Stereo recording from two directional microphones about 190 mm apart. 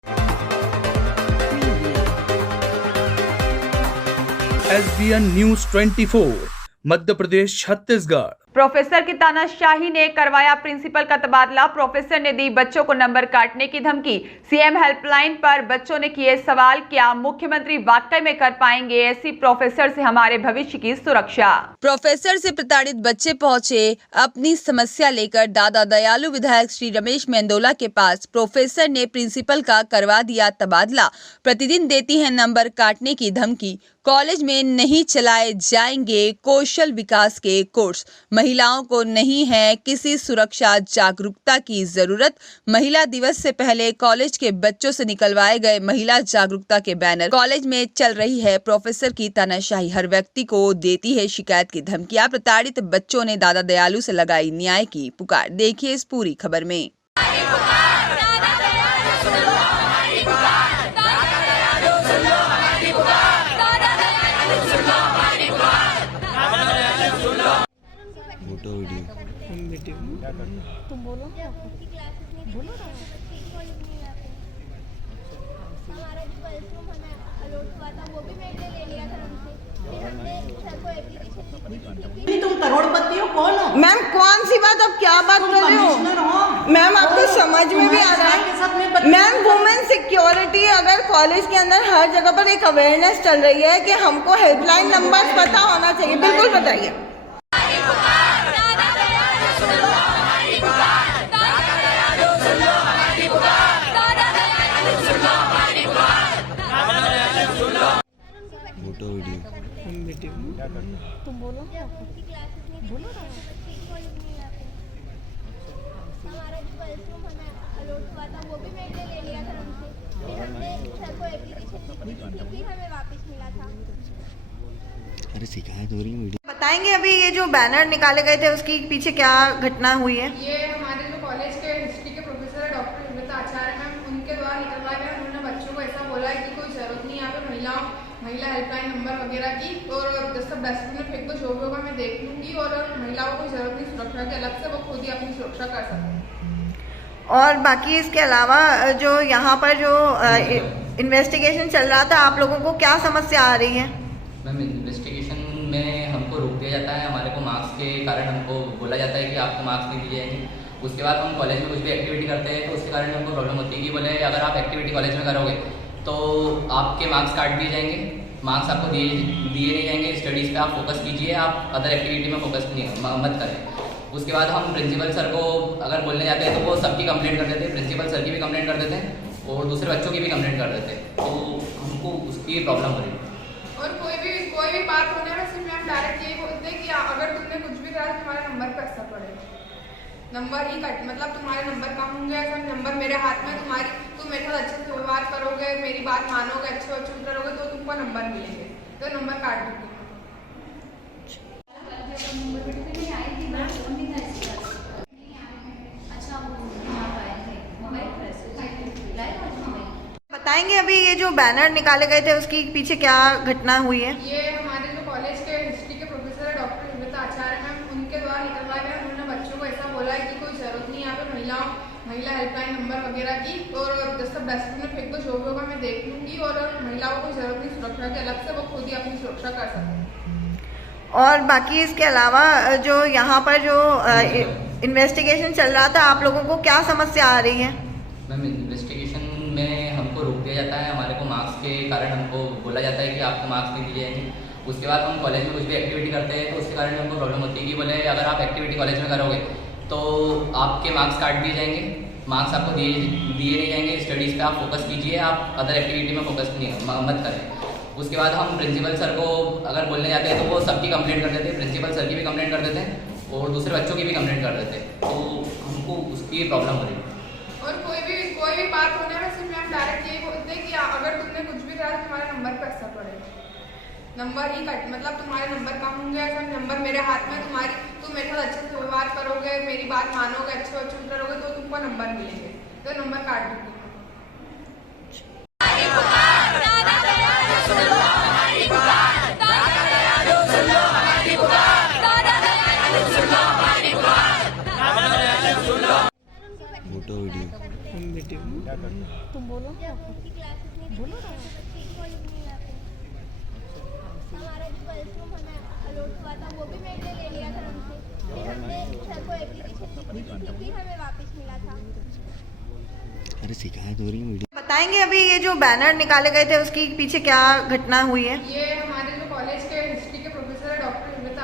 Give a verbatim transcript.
S B N news चौबीस Madhya Pradesh Chhattisgarh. Professor की तानाशाही ने करवाया प्रिंसिपल का तबादला, प्रोफेसर ने दी बच्चों को नंबर काटने की धमकी। सीएम हेल्पलाइन पर बच्चों ने किए सवाल, क्या मुख्यमंत्री वाकई में कर पाएंगे ऐसी प्रोफेसर से हमारे भविष्य की सुरक्षा। प्रोफेसर से प्रताड़ित बच्चे पहुंचे अपनी समस्या लेकर दादा दयालु विधायक श्री रमेश मेंदोला के पास। प्रोफेसर ने प्रिंसिपल का करवा दिया तबादला, प्रतिदिन देती है नंबर काटने की धमकी। कॉलेज में नहीं चलाए जाएंगे कौशल विकास के कोर्स, महिलाओं को नहीं है किसी सुरक्षा जागरूकता की जरूरत। महिला दिवस से पहले कॉलेज के बच्चों से निकलवाए गए महिला जागरूकता के बैनर। कॉलेज में चल रही है प्रोफेसर की तानाशाही, हर व्यक्ति को देती है शिकायत की धमकियां। प्रताड़ित बच्चों ने दादा दयालु से लगाई न्याय की पुकार। देखिए इस पूरी खबर में। तुम बोलो बोलो ना। हमारा जो वेलकम हमें अलॉट हुआ था वो भी मैंने ले लिया था उनसे, फिर हमने सर को एप्लीकेशन लिखी। तुम करोड़पति हो? कौन हो मैम? कौन सी बात, अब क्या बात कर रहे हो मैम? आपको समझ में भी आ रहा है मैम? वुमेन सिक्योरिटी, अगर कॉलेज के अंदर हर जगह पर एक अवेयरनेस चल रही है कि हमको हेल्पलाइन नंबर पता होना चाहिए। बिल्कुल बताइए। तुम बोलो बोलो ना। हमारा जो वेलकम हमें अलॉट हुआ था वो भी मैंने ले लिया था उनसे, फिर हमने सर को एप्लीकेशन लिखी, फिर हमें वापस मिला था। अरे शिकायत हो रही है। बताएंगे अभी ये जो बैनर निकाले गए थे उसकी पीछे क्या घटना हुई है? ये हमारे जो कॉलेज के हिस्ट्री के प्रोफेसर है डॉक्टर विवेता आचार्य मैम, उनके द्वारा निकलवाया गया। उन्होंने बच्चों को ऐसा बोला है कि कोई जरूरत नहीं यहाँ पे महिलाओं महिला हेल्पलाइन नंबर वगैरह की, और जब सब डस्टबिन में फेंक दो, जो भी होगा मैं देख लूँगी, और महिलाओं को जरूरत नहीं सुरक्षा की, अलग से वो खुद ही अपनी सुरक्षा कर सकते हैं। और बाकी इसके अलावा जो यहाँ पर जो इन्वेस्टिगेशन चल रहा था, आप लोगों को क्या समस्या आ रही है? मैम इन्वेस्टिगेशन में हमको रोक दिया जाता है, हमारे को मार्क्स के कारण हमको बोला जाता है कि आपको मार्क्स नहीं दिए जाएंगे। उसके बाद हम कॉलेज में कुछ भी एक्टिविटी करते हैं तो उसके कारण हमको प्रॉब्लम होती है कि बोले अगर आप एक्टिविटी कॉलेज में करोगे तो आपके मार्क्स काट दिए जाएंगे, मार्क्स आपको दिए दिए नहीं जाएंगे। स्टडीज़ पे आप फोकस कीजिए, आप अदर एक्टिविटी में फोकस नहीं मत करें। उसके बाद हम प्रिंसिपल सर को अगर बोलने जाते हैं तो वो सबकी कंप्लेंट कर देते हैं, प्रिंसिपल सर की भी कंप्लेंट कर देते हैं और दूसरे बच्चों की भी कंप्लेंट कर देते हैं, तो हमको उसकी प्रॉब्लम हो रही है। और कोई भी कोई भी बात होने में सिर्फ हम डायरेक्ट यही बोलते हैं कि अगर तुमने कुछ भी करा तुम्हारे नंबर पर असर पड़ेगा, नंबर ही कट मतलब तुम्हारे नंबर कम होंगे। अगर नंबर मेरे हाथ में, तुम्हारी तुम मेरे साथ अच्छे से व्यवहार करोगे, मेरी बात मानोगे, अच्छे अच्छे करोगे तो तुमको नंबर मिलेंगे, तो नंबर काट दूँगी। बताएंगे अभी ये जो बैनर निकाले गए थे उसकी पीछे क्या घटना हुई है? ये हमारे जो कॉलेज के हिस्ट्री के प्रोफेसर है डॉक्टर विवेता आचार्य मैम, उनके द्वारा निकलवाया गया। उन्होंने बच्चों को ऐसा बोला है कि कोई जरूरत नहीं यहाँ पे महिलाओं महिला हेल्पलाइन नंबर वगैरह की, और जब सब डस्टबिन में फेंक दो, जो भी होगा मैं देख लूँगी, और महिलाओं को जरूरत नहीं सुरक्षा की, अलग से वो खुद ही अपनी सुरक्षा कर सकते हैं। और बाकी इसके अलावा जो यहाँ पर जो इन्वेस्टिगेशन चल रहा था, आप लोगों को क्या समस्या आ रही है? मैम इन्वेस्टिगेशन में हमको रोक दिया जाता है, हमारे को मार्क्स के कारण हमको बोला जाता है कि आपको मार्क्स नहीं दिए जाएंगे। उसके बाद हम कॉलेज में कुछ भी एक्टिविटी करते हैं तो उसके कारण हमको प्रॉब्लम होती है कि बोले अगर आप एक्टिविटी कॉलेज में करोगे तो आपके मार्क्स काट दिए जाएंगे, मार्क्स आपको दिए दिए नहीं जाएंगे, स्टडीज़ पे आप फोकस कीजिए, आप अदर एक्टिविटी में फोकस नहीं मत करें। उसके बाद हम प्रिंसिपल सर को अगर बोलने जाते हैं तो वो सबकी कंप्लेंट कर देते हैं, प्रिंसिपल सर की भी कंप्लेंट कर देते हैं और दूसरे बच्चों की भी कंप्लेंट कर देते हैं, तो हमको उसकी प्रॉब्लम हो रही है। और कोई भी कोई भी बात होने में सिर्फ हम डायरेक्ट यही बोलते हैं कि अगर तुमने कुछ भी करा तुम्हारे नंबर पर असर पड़ेगा, नंबर ही कट मतलब तुम्हारे नंबर कम होंगे। अगर नंबर मेरे हाथ में, तुम्हारी तुम मेरे साथ अच्छे से व्यवहार करोगे, मेरी बात मानोगे, अच्छे अच्छे करोगे तो तुमको नंबर मिलेंगे, तो नंबर काट दूँगी। तुम बोलो बोलो हमारा जो क्लासरूम हमें अलॉट हुआ था वो भी मैंने ले लिया था उनसे, फिर हमने सर को एप्लीकेशन लिखी थी, हमें वापस मिला था। अरे शिकायत हो रही है। बताएंगे अभी ये जो बैनर निकाले गए थे उसकी पीछे क्या घटना हुई है? ये हमारे जो कॉलेज के हिस्ट्री के प्रोफेसर है डॉक्टर विवेता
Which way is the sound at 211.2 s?
15° left (ahead or behind).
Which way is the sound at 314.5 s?
30° right (ahead or behind).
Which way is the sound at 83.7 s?
35° left (ahead or behind).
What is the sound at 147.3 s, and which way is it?
A woman's voice, 15° left (ahead or behind).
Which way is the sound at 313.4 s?
45° left (ahead or behind).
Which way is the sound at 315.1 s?
10° left (ahead or behind).